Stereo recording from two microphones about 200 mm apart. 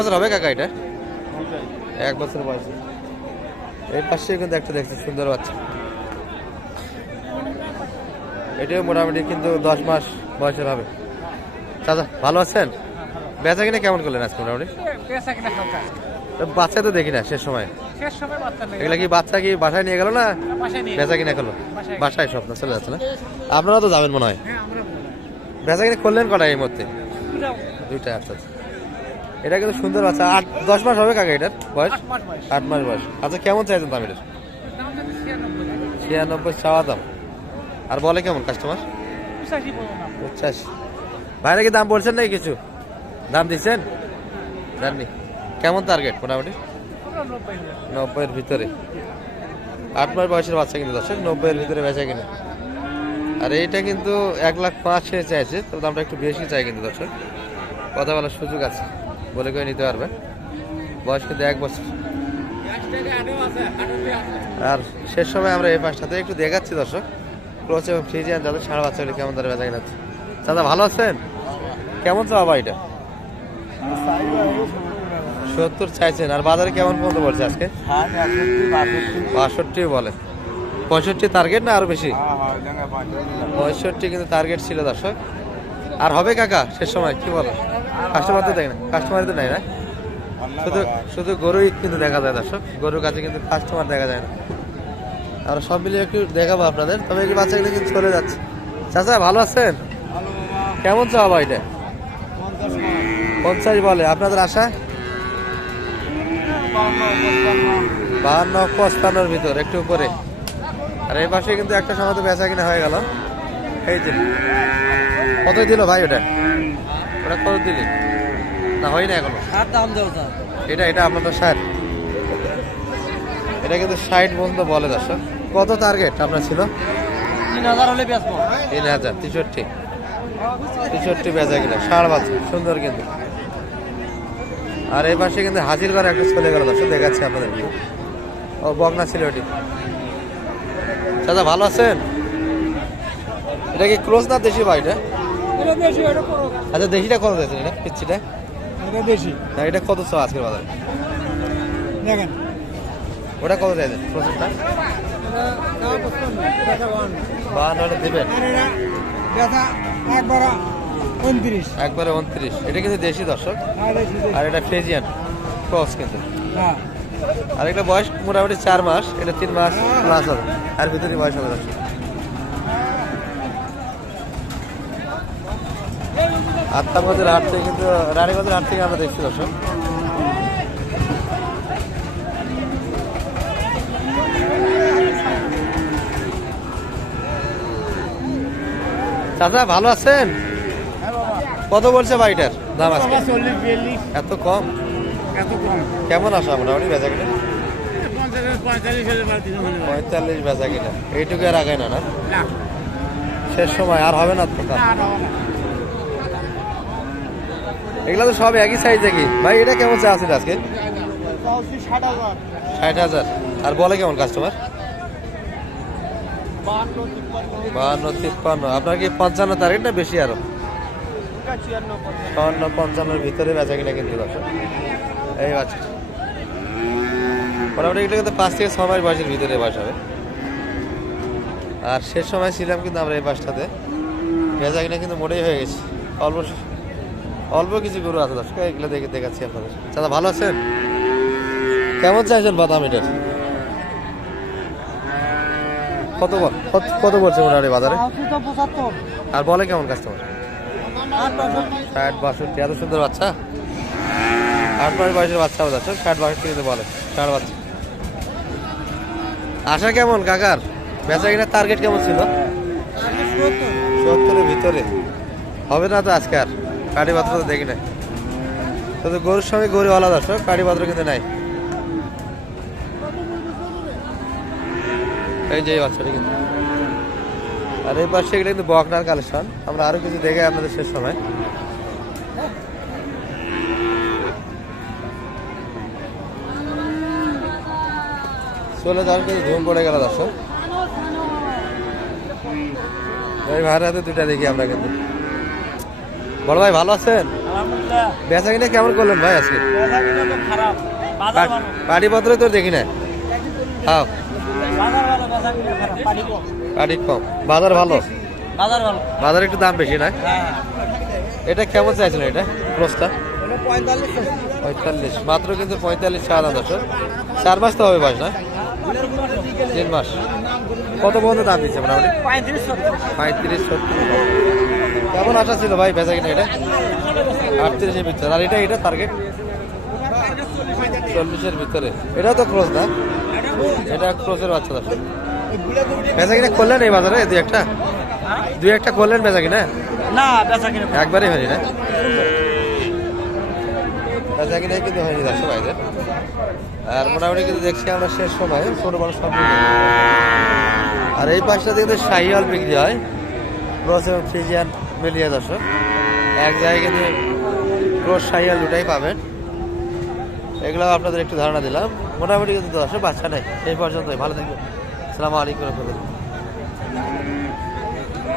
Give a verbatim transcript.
বছর হবে কাকা এটা? এক বছর বয়স। এই পাশে কিন্তু একটা দেখছি সুন্দর বাচ্চা, এটাও মোটামুটি কিন্তু দশ মাস বয়সের হবে। দাদা ভালো আছেন? বেচা কিনা কেমন করলেন আজকে? মোটামুটি বাচ্চা তো দেখি না শেষ সময়, এগুলা কি বাচ্চা কি বাসায় নিয়ে গেল না বেচা কিনা করলো? বাসায় সব না চলে যাচ্ছে না? আপনারা তো যাবেন মনে হয়। বেচা কিনা করলেন কটা এই মধ্যে? দুইটা। আচ্ছা আচ্ছা, এটা কিন্তু সুন্দর বাচ্চা। আট দশ মাস হবে কাকা এটার বয়স? আট মাস বয়স। আচ্ছা কেমন চাইছেন দাম এটার? ছিয়ানব্বই চাওয়া দাম। আর বলে কেমন কাস্টমার? পঁচাশি। ভাইরা কি দাম বলছেন নাকি কিছু? দাম দিচ্ছেন? জাননি কেমন টার্গেট? মোটামুটি নব্বইয়ের ভিতরে। আট মাস বয়সের বাচ্চা কিন্তু দর্শক, নব্বইয়ের ভিতরে বেচা কিনা। আর এইটা কিন্তু এক লাখ পাঁচ চাইছে, তো দামটা একটু বেশি চাই কিন্তু দর্শক। কথা বলার সুযোগ আছে, বলে করে নিতে পারবে। বয়স কিন্তু এক বছর। আর শেষ সময় আমরা এই পাঁচটাতে একটু দেখাচ্ছি দর্শক, ক্লোজ এবং ফ্রিজিয়ান যাদের সারা বাচ্চাগুলি কেমন তারা বেচা কিনা। দাদা ভালো আছেন? কেমন চাওয়া এটা? সত্তর চাইছেন। আর বাজারে কেমন পর্যন্ত বলছে আজকে? বাষট্টি বলে। পঁয়ষট্টি টার্গেট না আরো বেশি? পঁয়ষট্টি কিন্তু টার্গেট ছিল দর্শক। আর হবে কাকা শেষ সময় কি বলো? কাস্টমার তো দেখে না, কাস্টমার তো নেই না, শুধু শুধু গরুই কিন্তু দেখা যায় দর্শক, গরুর কাছে কিন্তু কাস্টমার দেখা যায় না। আর সব মিলিয়ে একটু দেখাবো আপনাদের। তবে এই বাচ্চাগুলো কিন্তু চলে যাচ্ছে। চাচা ভালো আছেন? কেমন চাওয়া এটা? পঞ্চাশ বলে। আপনাদের আশা? বাহান্ন পঁচপান্নর ভিতর, একটু উপরে। আর এই পাশে কিন্তু একটা সময় তো বেচা কিনা হয়ে গেল। এই যে কত দিল ভাই ওটা? ওটা কত দিলি? না হয় না এখনো? এটা এটা আপনাদের ষাট। এটা কিন্তু ষাট বন্ধ বলে দর্শক। কত টার্গেট আপনার ছিল? তিন হাজার হলে বেচবো। তিন হাজার তেষট্টি তেষট্টি বেচা কিনা। ষাট বাচ্চা সুন্দর কিন্তু। আর এই পাশে কিন্তু হাজির করে একটা চলে গেল দর্শক, দেখাচ্ছি আপনাদের। ও বকনা ছিল ওটি। দাদা ভালো আছেন? এটা কি ক্লোজ না দেশি ভাই? এটা আচ্ছা দেশিটা কত দিয়েছেন? এটা পিচ্ছিটা দেশি না, এটা কত ছ আজকের বাজারে? দেখেন ওটা কত দিয়েছেন? ক্লোজটা বাহান্ন দেবেন। একবারে উনত্রিশ। এটা কিন্তু দেশি দর্শক, আর এটা ফ্রিজিয়ান ক্রস কিন্তু। আর এটা বয়স মোটামুটি চার মাস, এটা তিন মাস প্লাস হবে, আর ভিতরে বয়স হবে দর্শক। আত্মাগঞ্জের হাট থেকে কিন্তু রানীগঞ্জের হাট থেকে আমরা দেখছি দর্শক। চাচা ভালো আছেন? কত বলছে ভাইটার দাম আজকে? এত কম? এত কম কেমন আসা মোটামুটি বেচা কিনা? পঁয়তাল্লিশ বেচা কিনা, এইটুকু আর আগে না? না শেষ সময় আর হবে না? এগুলা তো সব একই সাইজ দেখি ভাই। এটা কেমন চা আছে আজকে? ষাট হাজার। আর বলে কেমন কাস্টমার? বাহান্ন তিপ্পান্ন। আপনার কি পঞ্চান্ন টার্গেট না বেশি আরো? চুয়ান্ন পঞ্চান্নের ভিতরে বেচা কিনা কিন্তু এই বাচ্চা মোটামুটি এটা কিন্তু পাঁচ থেকে ছ মাস বয়সের ভিতরে বয়স হবে। আর শেষ সময় ছিলাম কিন্তু আমরা এই বাসটাতে, বেচা কিনা কিন্তু মোটেই হয়ে গেছে। অল্প অল্প কিছু গরু আছে দর্শক, এগুলো দেখে দেখাচ্ছি আপনাদের। দাদা ভালো আছেন? কেমন চাইছেন বাদাম এটার? কত কত বলছে মোটামুটি বাজারে? আর বলে কেমন কাস্টমার? ষাট বাষট্টি। এত সুন্দর বাচ্চা, আট মাস বয়সের বাচ্চা যাচ্ছে, ষাট বাষট্টি কিন্তু বলে ষাট বাচ্চা। আশা কেমন কাকার? বেচা কিনা টার্গেট কেমন ছিল? সত্তরের ভিতরে হবে না তো আজকে? আর কাটি পাত্র তো দেখি না, তো গরুর সঙ্গে গরু আলাদা দর্শক, কাটি পাত্র কিন্তু নাই। এই যে বাচ্চাটি কিন্তু, আর এই পাশে এগুলো কিন্তু বকনার কালেকশন। আমরা আরো কিছু দেখে আপনাদের শেষ সময়। চলে যাওয়ার কিন্তু ধুম পড়ে গেল দর্শক। ভাই ভাইয়ের হাতে দুটা দেখি আমরা কিন্তু। বড় ভাই ভালো আছেন? বেচা কিনা কেমন করলেন ভাই আজকে? পাটি পত্র তো দেখি না। হ্যাঁ পাটি কম, বাজার ভালো? বাজার একটু দাম বেশি না? এটা কেমন চাইছিলেন এটা ক্রসটা? পঁয়তাল্লিশ মাত্র কিন্তু পঁয়তাল্লিশ চার দর্শক। চার মাস তো হবে বয়স না? তিন মাস। কত পর্যন্ত দাম দিচ্ছে মোটামুটি? পঁয়ত্রিশ সত্তর। কেমন আশা ছিল ভাই বেচা কিনা এটা? আটত্রিশের ভিতরে। আর এটা এটা টার্গেট চল্লিশের ভিতরে। এটাও তো ক্রস না? এটা ক্রসের বাচ্চা দর্শক। বেচা কিনা করলেন এই বাজারে? দুই একটা দুই একটা করলেন বেচা কিনা? না বেচা কিনা একবারই হয়নি না? বেচা কিনা কিন্তু হয়নি দর্শক ভাইদের। আর মোটামুটি কিন্তু দেখছি আমরা শেষ সময় ছোট বড় সব। আর এই পাশটাতে কিন্তু শাহিওয়াল বিক্রি হয়, ক্রস এবং ফ্রিজিয়ান মিলিয়ে দর্শক। এক জায়গায় কিন্তু ক্রস শাহিওয়াল দুটাই পাবেন। এগুলো আপনাদের একটু ধারণা দিলাম। মোটামুটি কিন্তু দর্শক বাচ্চা নেই এই পর্যন্তই। ভালো থাকবেন। আসসালামু আলাইকুম।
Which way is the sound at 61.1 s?
5° left (ahead or behind).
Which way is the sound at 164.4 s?
10° left (ahead or behind).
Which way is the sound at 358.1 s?
5° left (ahead or behind).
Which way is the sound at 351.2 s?
15° left (ahead or behind).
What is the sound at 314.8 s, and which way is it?
A man's voice, 5° left (ahead or behind).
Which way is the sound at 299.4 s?
55° right (ahead or behind).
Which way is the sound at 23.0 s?
25° left (ahead or behind).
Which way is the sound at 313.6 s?
50° left (ahead or behind).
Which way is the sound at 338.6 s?
5° left (ahead or behind).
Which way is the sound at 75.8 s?
5° left (ahead or behind).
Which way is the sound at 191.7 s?
Centre (ahead or behind).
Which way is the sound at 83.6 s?
Centre (ahead or behind).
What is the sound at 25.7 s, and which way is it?
Speech, 10° left (ahead or behind).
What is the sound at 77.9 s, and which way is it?
Speech, 20° left (ahead or behind).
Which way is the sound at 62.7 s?
60° right (ahead or behind).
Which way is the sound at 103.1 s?
60° right (ahead or behind).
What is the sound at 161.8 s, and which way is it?
A man's voice, 5° left (ahead or behind).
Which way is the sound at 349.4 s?
5° left (ahead or behind).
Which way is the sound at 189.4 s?
5° left (ahead or behind).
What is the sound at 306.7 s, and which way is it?
A man's voice, centre (ahead or behind).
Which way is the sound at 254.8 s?
Centre (ahead or behind).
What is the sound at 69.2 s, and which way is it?
Speech, 5° left (ahead or behind).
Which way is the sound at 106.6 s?
35° right (ahead or behind).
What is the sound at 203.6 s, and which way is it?
Speech, 10° left (ahead or behind).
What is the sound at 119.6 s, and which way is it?
Speech, 50° left (ahead or behind).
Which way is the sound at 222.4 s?
5° left (ahead or behind).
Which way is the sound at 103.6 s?
10° left (ahead or behind).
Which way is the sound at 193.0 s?
35° right (ahead or behind).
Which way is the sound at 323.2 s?
10° left (ahead or behind).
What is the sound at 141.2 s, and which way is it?
A man's voice, centre (ahead or behind).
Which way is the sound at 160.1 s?
40° right (ahead or behind).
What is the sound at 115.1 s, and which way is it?
Sheep, 60° right (ahead or behind).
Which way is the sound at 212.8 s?
Centre (ahead or behind).